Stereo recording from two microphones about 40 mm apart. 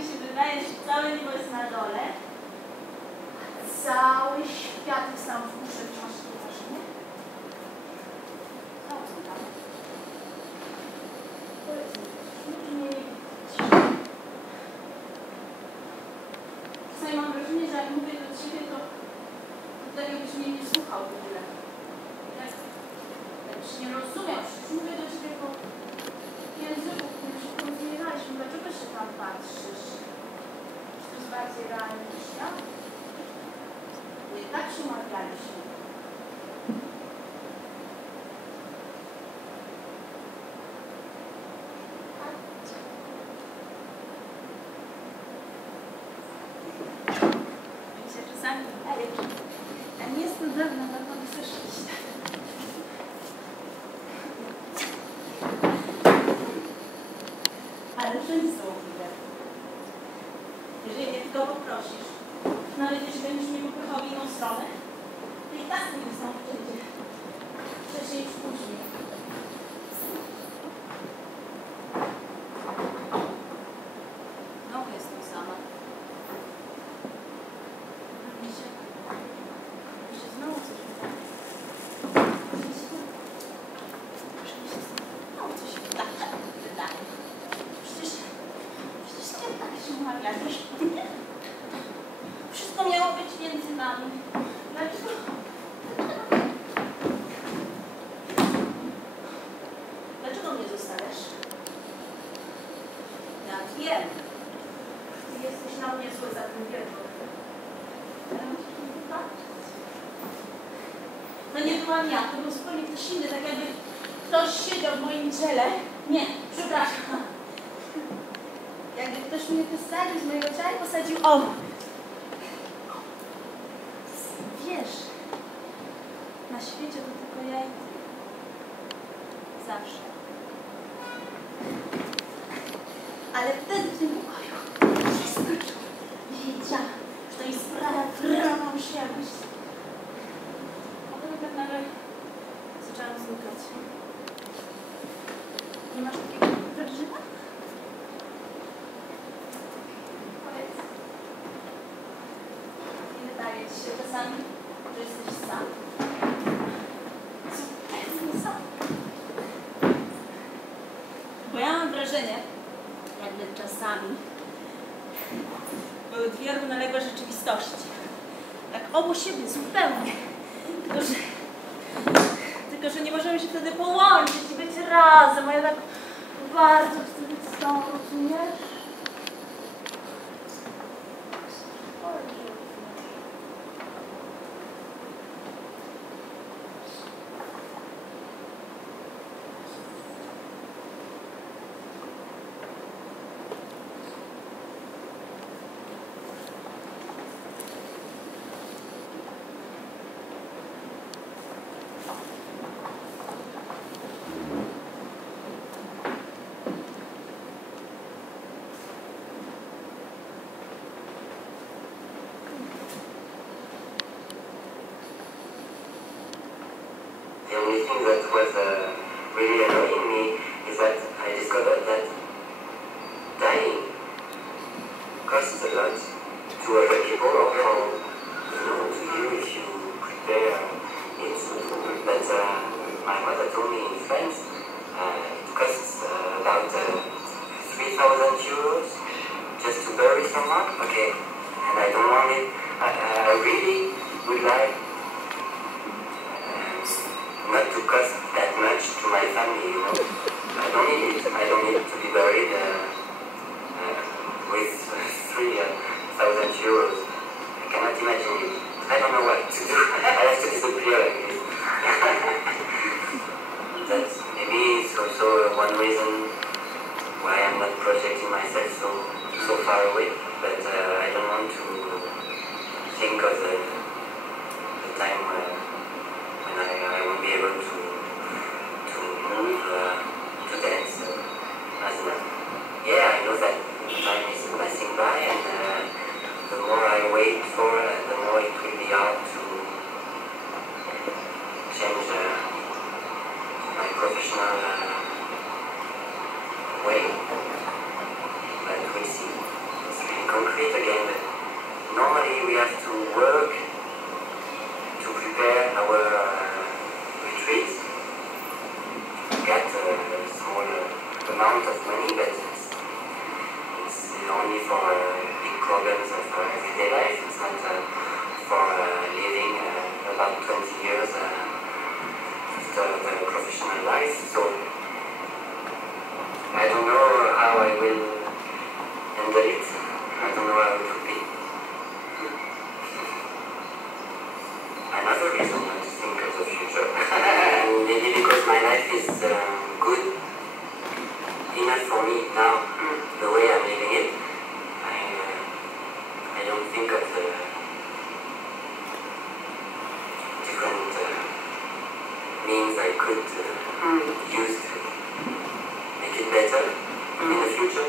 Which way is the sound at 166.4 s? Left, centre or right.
Centre.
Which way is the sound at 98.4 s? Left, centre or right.
Centre.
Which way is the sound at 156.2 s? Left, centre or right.
Centre.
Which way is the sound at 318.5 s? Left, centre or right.
Centre.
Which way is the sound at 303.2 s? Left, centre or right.
Right.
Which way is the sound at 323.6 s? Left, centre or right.
Centre.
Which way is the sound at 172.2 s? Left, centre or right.
Centre.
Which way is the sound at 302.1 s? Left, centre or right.
Right.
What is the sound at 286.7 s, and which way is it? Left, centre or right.
Radio, centre.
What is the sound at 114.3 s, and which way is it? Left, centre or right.
A woman's voice, centre.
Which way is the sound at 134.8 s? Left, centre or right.
Centre.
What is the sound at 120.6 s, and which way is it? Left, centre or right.
A woman's voice, centre.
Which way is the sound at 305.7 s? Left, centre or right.
Centre.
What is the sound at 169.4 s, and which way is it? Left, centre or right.
A woman's voice, centre.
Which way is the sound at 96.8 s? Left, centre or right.
Centre.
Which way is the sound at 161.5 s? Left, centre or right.
Centre.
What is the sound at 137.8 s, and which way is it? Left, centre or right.
Child singing, centre.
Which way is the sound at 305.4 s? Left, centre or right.
Right.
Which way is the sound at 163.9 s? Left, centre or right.
Centre.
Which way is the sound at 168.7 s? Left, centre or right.
Centre.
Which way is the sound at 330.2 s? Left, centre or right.
Centre.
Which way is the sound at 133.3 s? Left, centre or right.
Centre.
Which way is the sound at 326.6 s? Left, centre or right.
Centre.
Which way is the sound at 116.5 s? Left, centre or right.
Centre.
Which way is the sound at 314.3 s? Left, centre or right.
Centre.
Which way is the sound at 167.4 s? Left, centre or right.
Centre.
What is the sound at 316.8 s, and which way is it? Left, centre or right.
Speech, centre.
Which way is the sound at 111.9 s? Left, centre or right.
Centre.